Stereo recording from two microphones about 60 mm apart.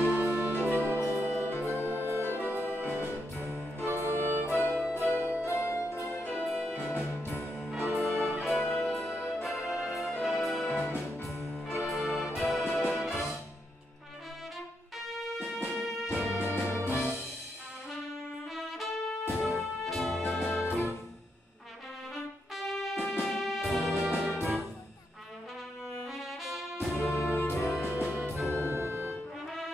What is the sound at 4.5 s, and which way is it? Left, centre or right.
Music, left.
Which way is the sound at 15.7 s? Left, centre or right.
Centre.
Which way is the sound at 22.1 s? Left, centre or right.
Centre.